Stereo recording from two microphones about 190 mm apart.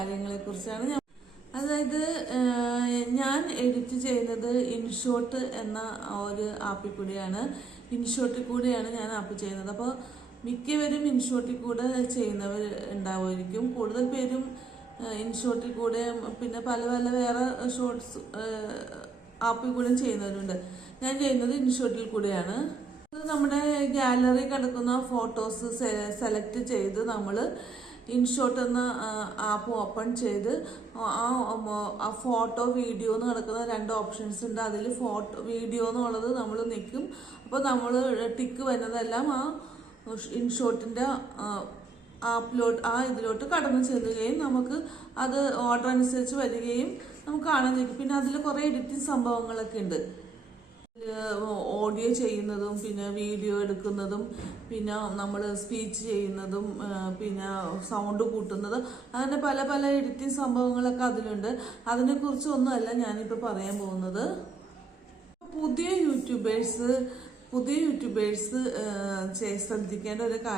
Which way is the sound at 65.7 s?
Centre (ahead or behind).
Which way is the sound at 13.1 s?
5° left (ahead or behind).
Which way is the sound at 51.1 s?
5° right (ahead or behind).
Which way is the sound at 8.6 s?
5° left (ahead or behind).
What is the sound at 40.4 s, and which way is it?
A woman's voice, 5° left (ahead or behind).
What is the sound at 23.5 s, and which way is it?
A woman's voice, centre (ahead or behind).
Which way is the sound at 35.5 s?
5° left (ahead or behind).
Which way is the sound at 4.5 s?
5° left (ahead or behind).